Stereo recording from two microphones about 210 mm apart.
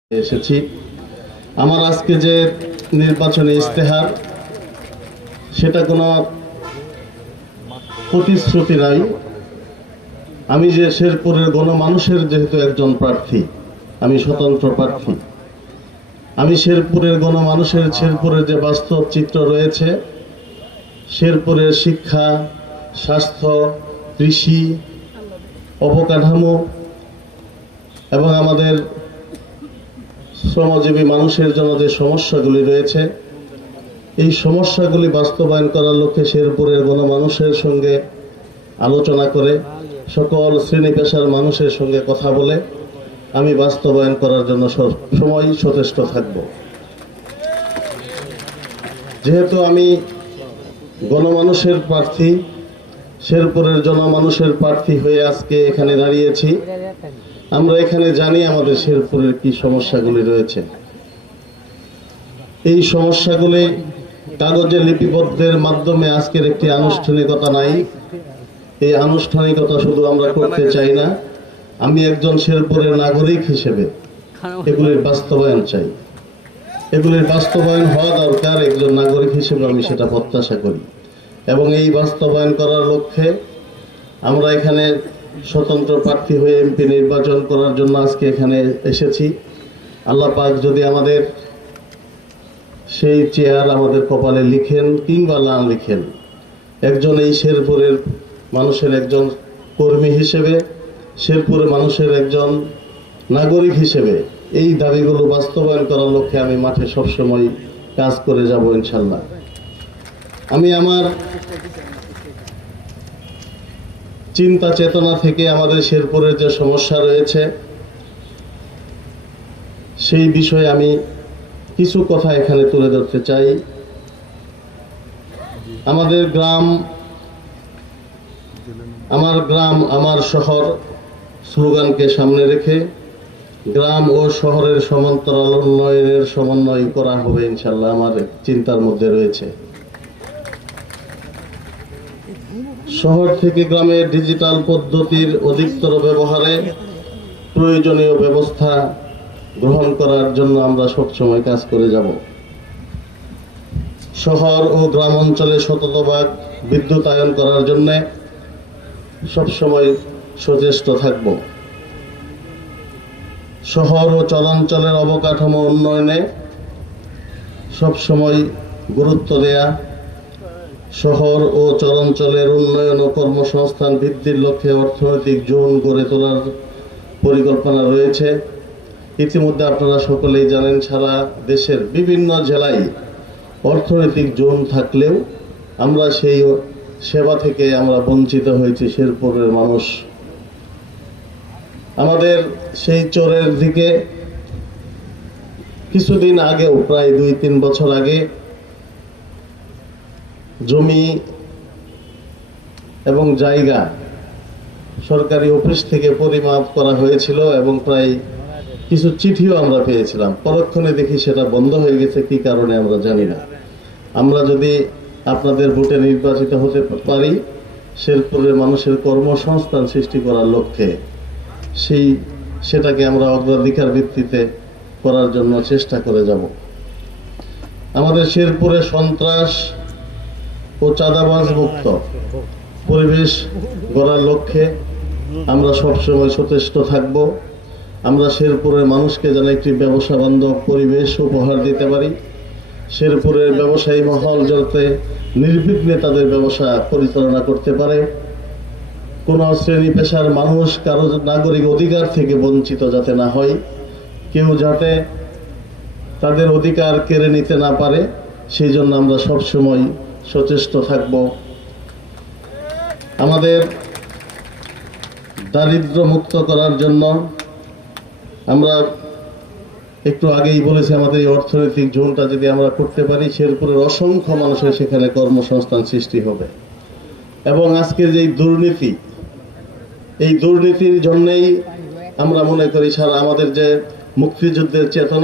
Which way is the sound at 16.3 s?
55° right (ahead or behind).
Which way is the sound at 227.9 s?
55° right (ahead or behind).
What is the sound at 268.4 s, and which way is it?
A man's voice, 55° right (ahead or behind).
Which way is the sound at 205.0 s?
55° right (ahead or behind).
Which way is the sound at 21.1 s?
55° right (ahead or behind).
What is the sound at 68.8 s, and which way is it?
A man's voice, 55° right (ahead or behind).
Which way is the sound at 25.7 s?
55° right (ahead or behind).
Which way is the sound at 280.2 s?
55° right (ahead or behind).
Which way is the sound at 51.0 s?
55° right (ahead or behind).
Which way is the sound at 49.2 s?
55° right (ahead or behind).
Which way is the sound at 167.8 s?
55° right (ahead or behind).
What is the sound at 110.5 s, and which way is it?
A man's voice, 55° right (ahead or behind).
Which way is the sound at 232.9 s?
55° right (ahead or behind).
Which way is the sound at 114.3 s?
55° right (ahead or behind).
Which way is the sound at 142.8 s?
55° right (ahead or behind).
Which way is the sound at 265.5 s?
55° right (ahead or behind).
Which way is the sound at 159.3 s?
55° right (ahead or behind).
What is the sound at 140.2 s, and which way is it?
Run, 60° left (ahead or behind).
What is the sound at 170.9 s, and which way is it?
Speech, 55° right (ahead or behind).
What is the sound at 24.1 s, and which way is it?
Speech, 55° right (ahead or behind).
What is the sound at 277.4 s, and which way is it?
A man's voice, 55° right (ahead or behind).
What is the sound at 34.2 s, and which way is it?
Speech, 55° right (ahead or behind).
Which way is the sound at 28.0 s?
55° right (ahead or behind).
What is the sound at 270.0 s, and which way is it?
A man's voice, 55° right (ahead or behind).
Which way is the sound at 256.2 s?
55° right (ahead or behind).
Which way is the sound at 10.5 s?
55° right (ahead or behind).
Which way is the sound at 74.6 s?
55° right (ahead or behind).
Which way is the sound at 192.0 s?
55° right (ahead or behind).